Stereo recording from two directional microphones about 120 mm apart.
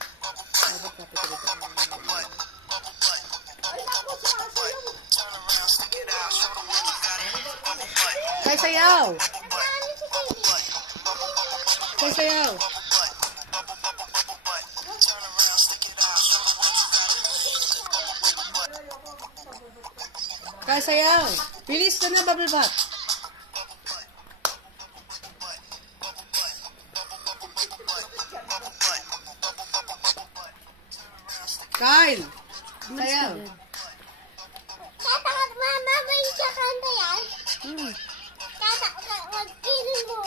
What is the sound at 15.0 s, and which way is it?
Music, 40° right (ahead or behind).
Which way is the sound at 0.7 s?
15° right (ahead or behind).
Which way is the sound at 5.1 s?
35° right (ahead or behind).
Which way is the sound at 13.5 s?
10° right (ahead or behind).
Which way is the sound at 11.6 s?
50° right (ahead or behind).